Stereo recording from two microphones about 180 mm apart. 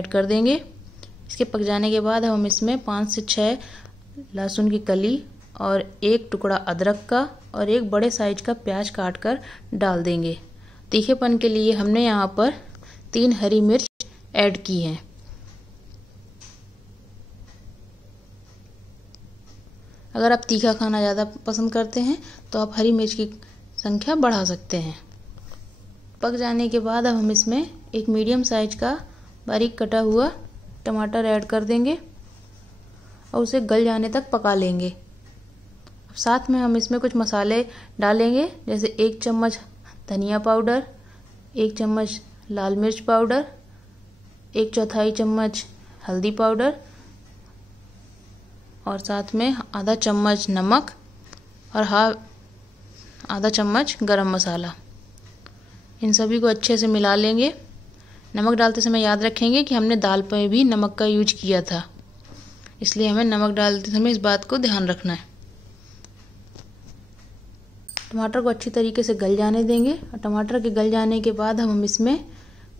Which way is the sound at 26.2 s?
Centre (ahead or behind).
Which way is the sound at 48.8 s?
10° right (ahead or behind).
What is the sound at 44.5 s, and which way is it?
A woman's voice, 5° right (ahead or behind).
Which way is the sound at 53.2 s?
5° right (ahead or behind).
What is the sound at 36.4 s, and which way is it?
A woman's voice, centre (ahead or behind).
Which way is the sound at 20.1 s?
Centre (ahead or behind).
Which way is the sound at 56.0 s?
Centre (ahead or behind).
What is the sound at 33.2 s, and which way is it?
A woman's voice, centre (ahead or behind).